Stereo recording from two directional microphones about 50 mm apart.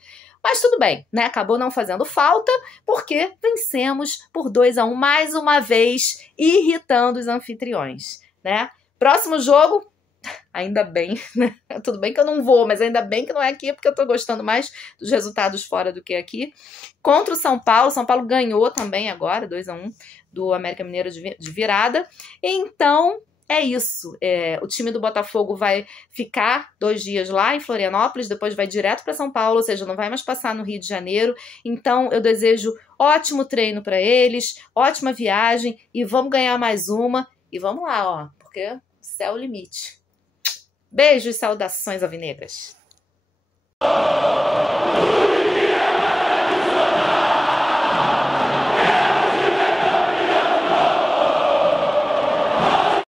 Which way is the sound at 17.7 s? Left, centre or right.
Left.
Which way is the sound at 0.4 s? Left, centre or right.
Centre.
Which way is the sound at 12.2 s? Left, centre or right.
Left.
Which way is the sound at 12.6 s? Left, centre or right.
Left.